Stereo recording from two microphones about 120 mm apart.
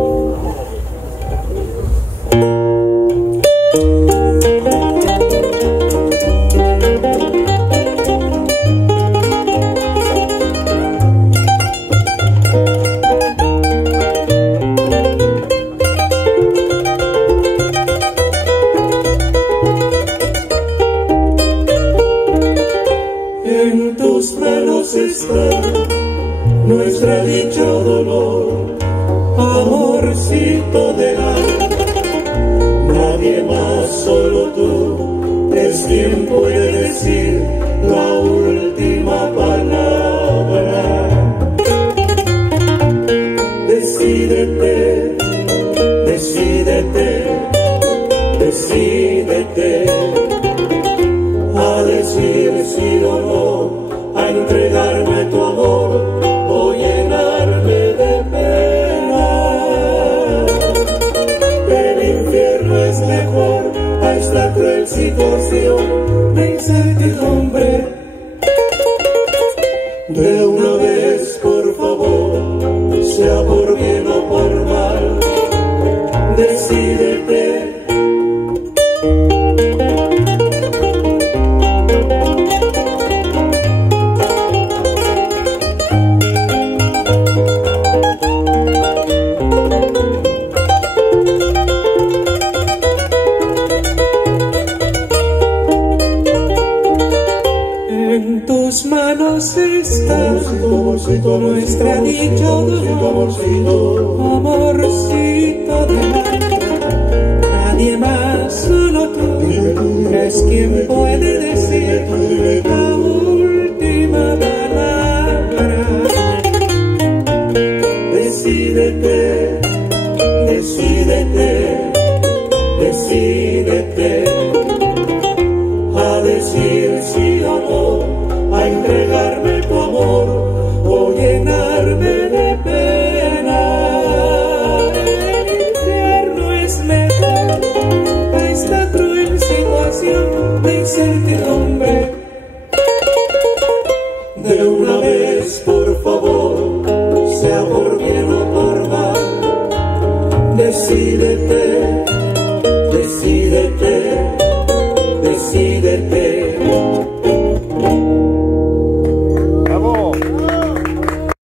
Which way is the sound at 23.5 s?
20° right (ahead or behind).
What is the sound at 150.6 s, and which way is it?
Music, 15° right (ahead or behind).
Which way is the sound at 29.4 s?
20° right (ahead or behind).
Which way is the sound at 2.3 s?
20° right (ahead or behind).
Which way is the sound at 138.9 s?
20° right (ahead or behind).